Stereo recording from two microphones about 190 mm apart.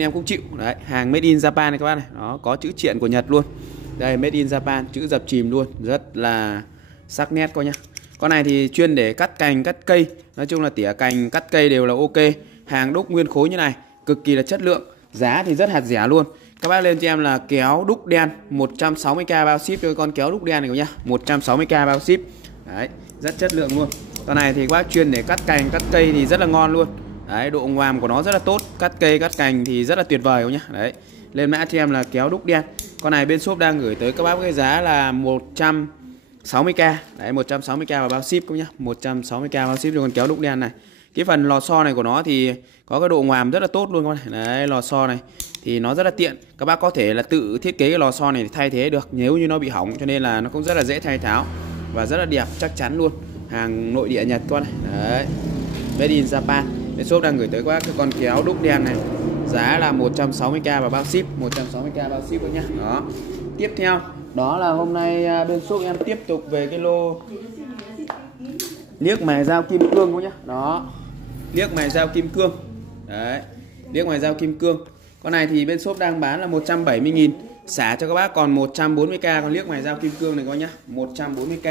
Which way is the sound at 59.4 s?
45° right (ahead or behind).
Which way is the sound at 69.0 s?
10° right (ahead or behind).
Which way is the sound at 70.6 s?
30° right (ahead or behind).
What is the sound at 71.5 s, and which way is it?
Speech, 55° right (ahead or behind).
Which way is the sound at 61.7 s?
60° right (ahead or behind).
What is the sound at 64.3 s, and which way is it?
Speech, 35° right (ahead or behind).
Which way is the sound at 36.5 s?
65° right (ahead or behind).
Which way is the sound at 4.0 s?
45° right (ahead or behind).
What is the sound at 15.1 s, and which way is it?
Speech, 40° right (ahead or behind).